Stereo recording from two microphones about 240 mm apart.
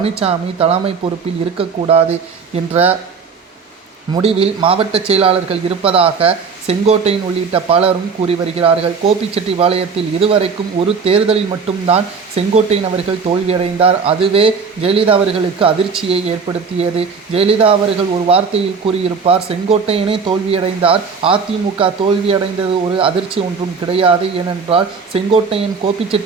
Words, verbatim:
பழனிசாமி தலைமை பொறுப்பில் இருக்கக்கூடாது என்ற முடிவில் மாவட்ட செயலாளர்கள் இருப்பதாக செங்கோட்டையன் உள்ளிட்ட பலரும் கூறி வருகிறார்கள். கோபிச்செட்டிப்பாளையத்தில் இதுவரைக்கும் ஒரு தேர்தலில் மட்டும்தான் செங்கோட்டையன் அவர்கள் தோல்வியடைந்தார். அதுவே ஜெயலலிதா அவர்களுக்கு அதிர்ச்சியை ஏற்படுத்தியது. ஜெயலலிதா அவர்கள் ஒரு வார்த்தையில் கூறியிருப்பார், செங்கோட்டையனே தோல்வியடைந்தார், அதிமுக தோல்வியடைந்தது ஒரு அதிர்ச்சி ஒன்றும் கிடையாது. ஏனென்றால் செங்கோட்டையன் கோபிச்செட்டி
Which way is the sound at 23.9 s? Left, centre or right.
Right.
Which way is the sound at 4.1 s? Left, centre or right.
Right.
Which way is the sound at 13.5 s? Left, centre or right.
Right.